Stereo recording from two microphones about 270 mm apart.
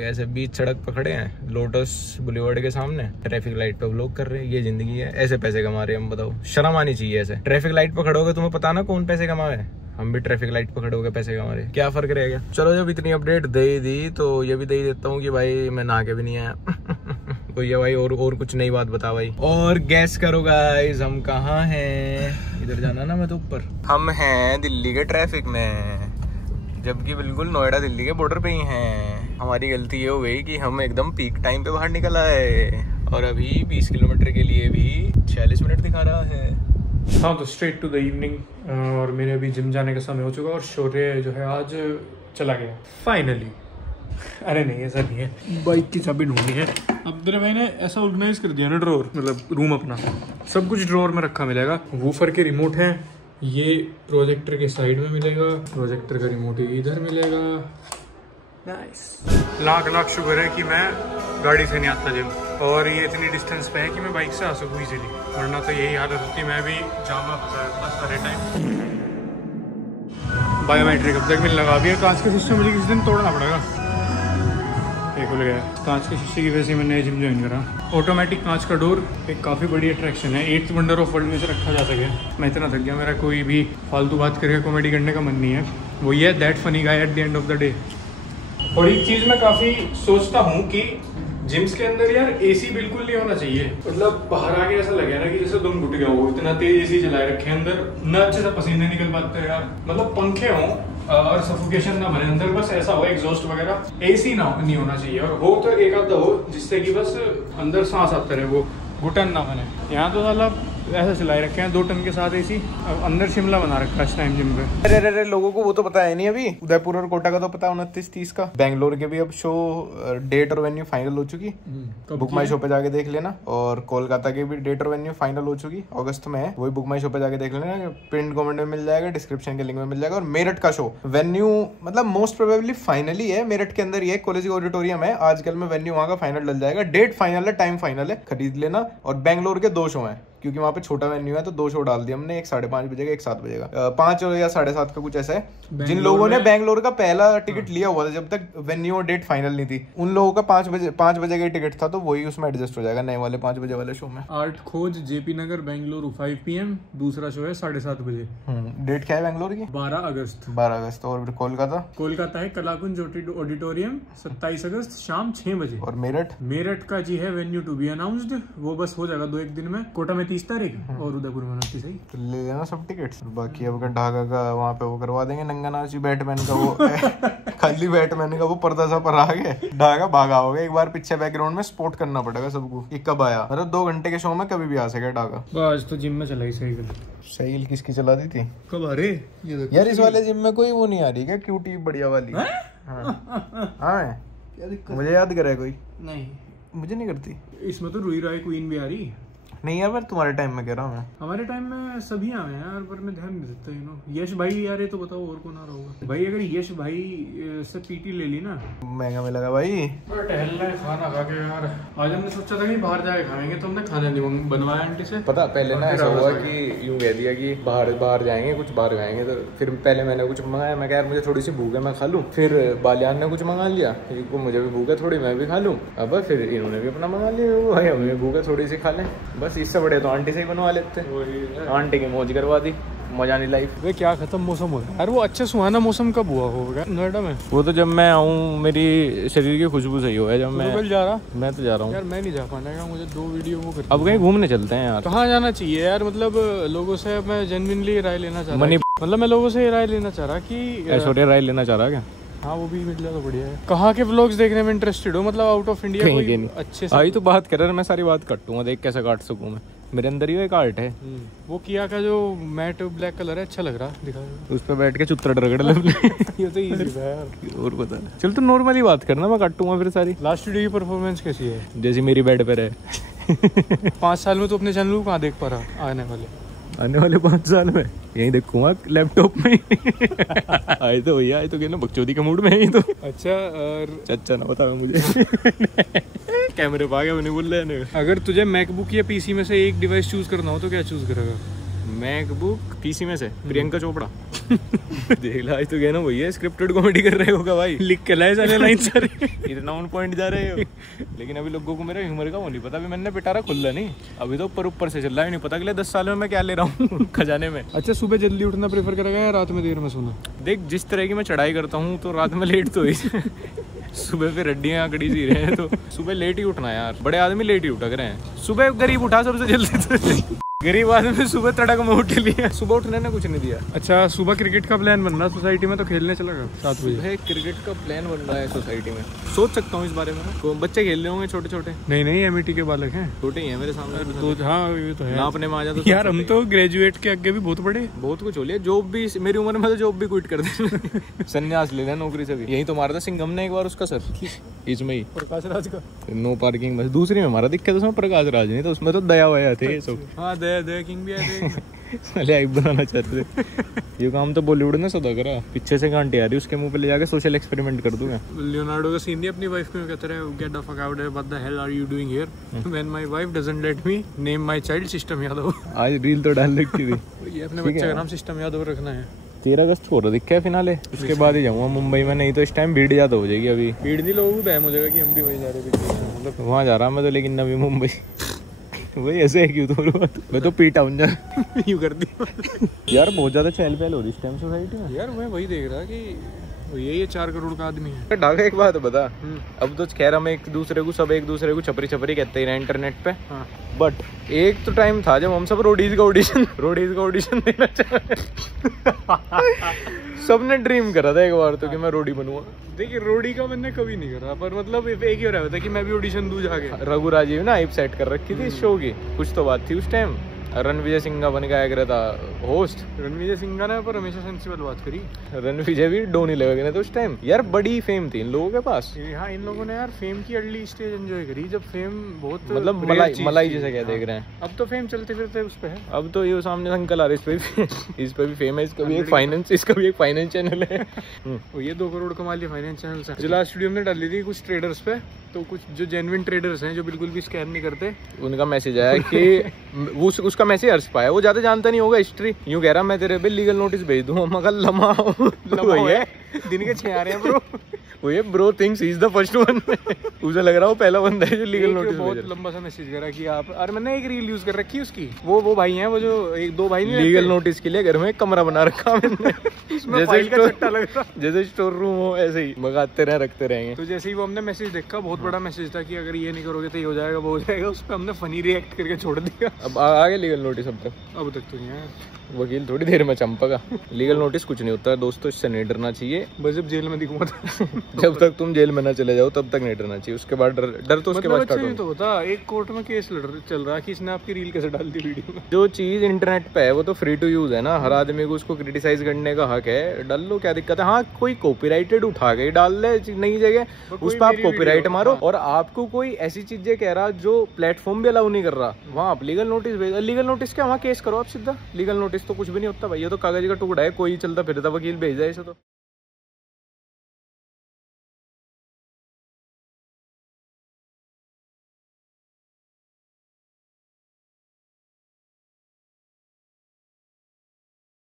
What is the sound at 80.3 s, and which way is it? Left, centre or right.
A man's voice, centre.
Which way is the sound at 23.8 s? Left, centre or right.
Centre.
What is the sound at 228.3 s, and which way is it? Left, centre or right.
A man's voice, centre.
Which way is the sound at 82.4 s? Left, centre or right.
Centre.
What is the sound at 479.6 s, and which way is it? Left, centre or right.
Speech, centre.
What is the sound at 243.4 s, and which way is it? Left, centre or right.
Speech, centre.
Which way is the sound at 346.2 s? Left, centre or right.
Right.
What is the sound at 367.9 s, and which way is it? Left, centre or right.
Speech, centre.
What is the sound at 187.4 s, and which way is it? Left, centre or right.
Speech, left.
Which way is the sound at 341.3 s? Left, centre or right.
Centre.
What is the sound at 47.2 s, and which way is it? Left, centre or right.
A man's voice, right.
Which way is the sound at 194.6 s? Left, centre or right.
Centre.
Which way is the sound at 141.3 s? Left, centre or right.
Centre.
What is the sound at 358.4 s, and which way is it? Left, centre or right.
Speech, centre.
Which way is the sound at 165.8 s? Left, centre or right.
Centre.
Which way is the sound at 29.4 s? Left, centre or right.
Centre.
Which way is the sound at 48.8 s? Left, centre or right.
Centre.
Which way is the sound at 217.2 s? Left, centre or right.
Centre.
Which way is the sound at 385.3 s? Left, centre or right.
Left.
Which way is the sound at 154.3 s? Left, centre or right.
Centre.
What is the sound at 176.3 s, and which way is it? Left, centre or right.
A man's voice, centre.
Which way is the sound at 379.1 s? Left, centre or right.
Centre.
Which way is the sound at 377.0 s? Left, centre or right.
Centre.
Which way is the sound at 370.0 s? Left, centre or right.
Centre.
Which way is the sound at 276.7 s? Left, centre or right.
Centre.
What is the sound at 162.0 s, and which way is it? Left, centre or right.
Speech, centre.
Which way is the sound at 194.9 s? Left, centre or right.
Centre.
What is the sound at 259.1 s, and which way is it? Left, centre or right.
Speech, centre.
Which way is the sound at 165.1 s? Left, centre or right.
Centre.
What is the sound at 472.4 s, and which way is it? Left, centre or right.
Speech, centre.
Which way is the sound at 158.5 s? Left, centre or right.
Centre.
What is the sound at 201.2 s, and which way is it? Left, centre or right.
Speech, centre.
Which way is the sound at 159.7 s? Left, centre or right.
Centre.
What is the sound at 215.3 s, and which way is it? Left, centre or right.
A man's voice, centre.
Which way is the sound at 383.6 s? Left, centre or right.
Right.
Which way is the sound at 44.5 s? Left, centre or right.
Centre.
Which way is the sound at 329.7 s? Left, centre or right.
Centre.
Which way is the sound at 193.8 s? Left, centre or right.
Centre.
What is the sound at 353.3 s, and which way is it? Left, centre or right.
Speech, centre.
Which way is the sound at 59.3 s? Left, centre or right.
Centre.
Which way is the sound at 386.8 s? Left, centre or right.
Centre.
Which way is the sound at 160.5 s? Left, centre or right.
Centre.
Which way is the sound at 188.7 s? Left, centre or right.
Centre.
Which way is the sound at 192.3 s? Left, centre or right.
Centre.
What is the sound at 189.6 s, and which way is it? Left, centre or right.
A man's voice, left.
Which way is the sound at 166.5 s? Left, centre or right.
Centre.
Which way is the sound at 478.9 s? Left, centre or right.
Centre.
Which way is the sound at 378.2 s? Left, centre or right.
Centre.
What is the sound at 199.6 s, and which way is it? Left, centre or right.
A man's voice, centre.